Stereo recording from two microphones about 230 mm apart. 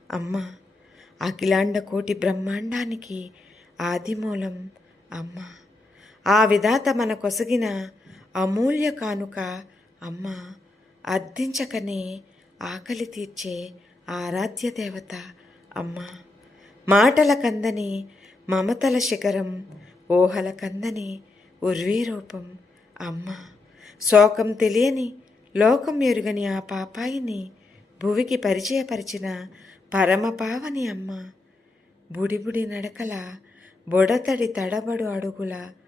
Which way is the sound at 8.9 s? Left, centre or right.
Centre.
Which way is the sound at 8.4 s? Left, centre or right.
Centre.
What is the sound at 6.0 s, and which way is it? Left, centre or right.
A woman's voice, centre.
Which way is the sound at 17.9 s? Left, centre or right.
Centre.